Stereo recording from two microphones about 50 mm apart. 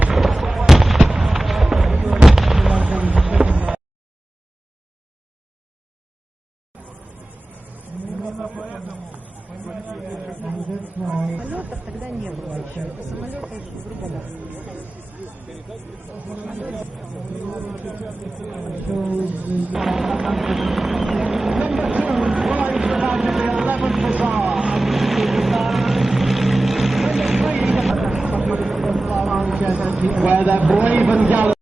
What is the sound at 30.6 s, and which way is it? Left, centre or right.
Speech, right.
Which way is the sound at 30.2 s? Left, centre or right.
Right.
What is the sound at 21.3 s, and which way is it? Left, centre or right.
Vehicle, centre.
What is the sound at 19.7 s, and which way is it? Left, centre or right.
Speech, centre.